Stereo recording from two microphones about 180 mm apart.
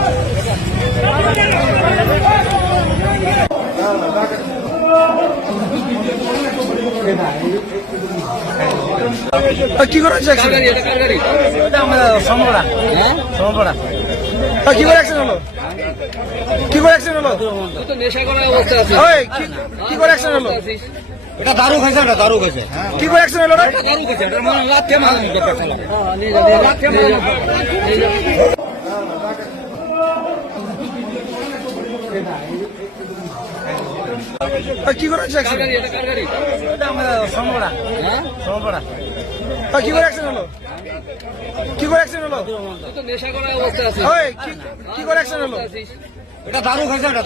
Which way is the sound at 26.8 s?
70° right (ahead or behind).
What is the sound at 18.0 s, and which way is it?
Speech, 60° right (ahead or behind).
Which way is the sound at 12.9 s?
65° right (ahead or behind).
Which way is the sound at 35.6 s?
65° right (ahead or behind).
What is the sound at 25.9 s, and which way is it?
Speech, 45° right (ahead or behind).